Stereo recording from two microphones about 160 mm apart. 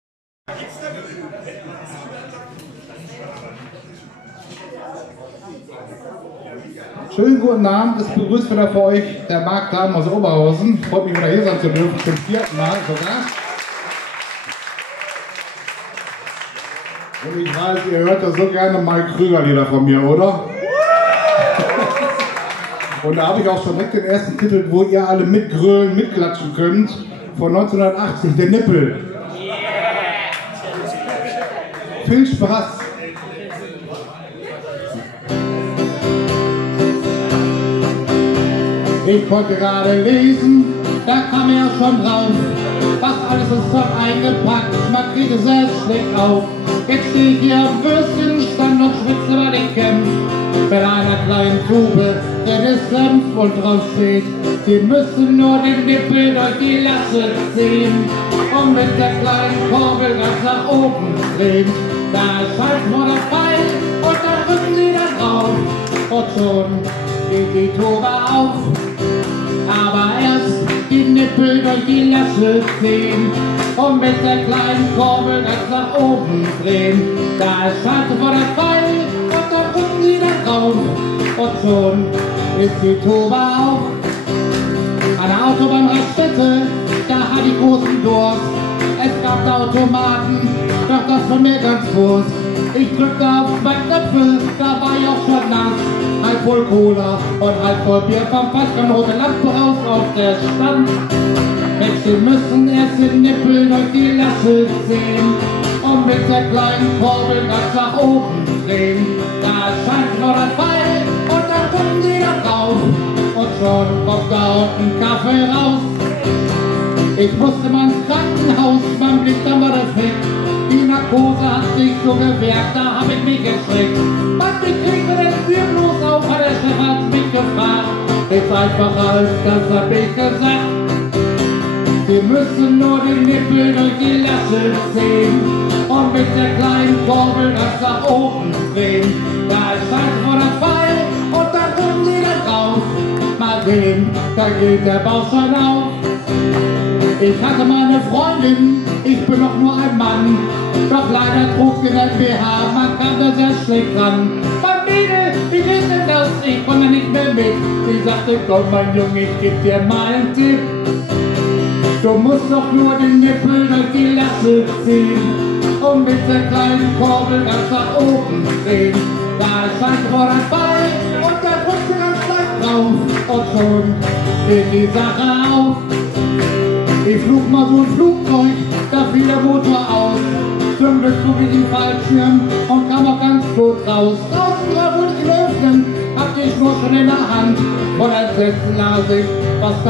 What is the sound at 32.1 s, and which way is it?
Speech, 35° left (ahead or behind).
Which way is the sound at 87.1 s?
35° left (ahead or behind).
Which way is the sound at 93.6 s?
35° left (ahead or behind).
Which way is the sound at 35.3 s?
35° left (ahead or behind).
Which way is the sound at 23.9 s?
40° left (ahead or behind).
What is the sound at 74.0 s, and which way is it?
Music, 40° left (ahead or behind).